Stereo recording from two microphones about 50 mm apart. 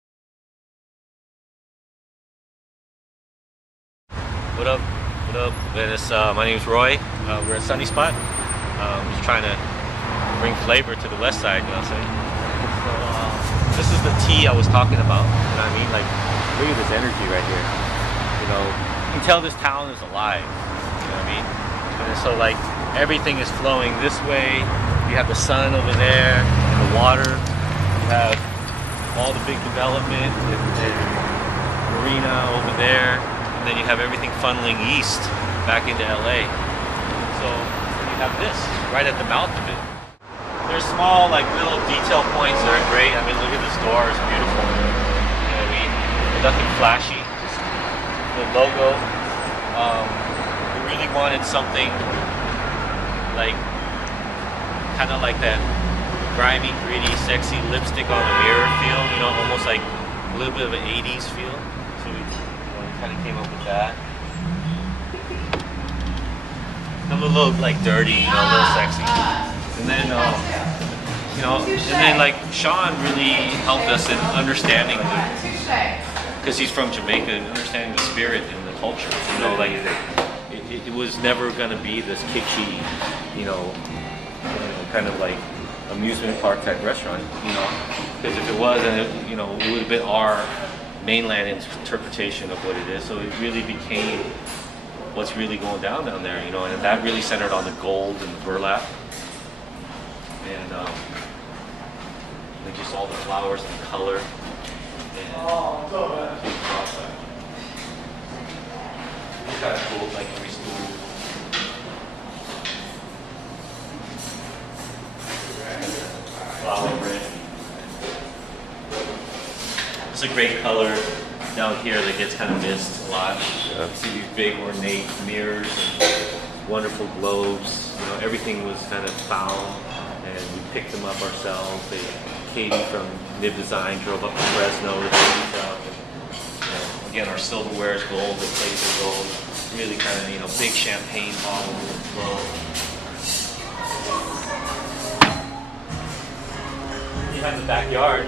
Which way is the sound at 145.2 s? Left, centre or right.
Right.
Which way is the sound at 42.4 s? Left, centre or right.
Centre.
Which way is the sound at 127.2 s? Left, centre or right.
Left.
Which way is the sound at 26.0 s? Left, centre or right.
Centre.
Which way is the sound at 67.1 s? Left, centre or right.
Centre.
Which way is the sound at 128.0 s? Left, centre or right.
Left.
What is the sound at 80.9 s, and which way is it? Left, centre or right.
Speech, left.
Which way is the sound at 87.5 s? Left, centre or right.
Centre.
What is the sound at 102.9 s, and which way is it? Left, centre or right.
Speech, centre.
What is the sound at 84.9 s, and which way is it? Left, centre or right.
Speech, left.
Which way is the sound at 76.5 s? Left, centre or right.
Centre.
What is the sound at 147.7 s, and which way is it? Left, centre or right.
Speech, right.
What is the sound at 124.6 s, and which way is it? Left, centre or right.
Speech, centre.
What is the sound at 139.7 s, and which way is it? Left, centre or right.
Speech, centre.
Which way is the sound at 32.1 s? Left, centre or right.
Left.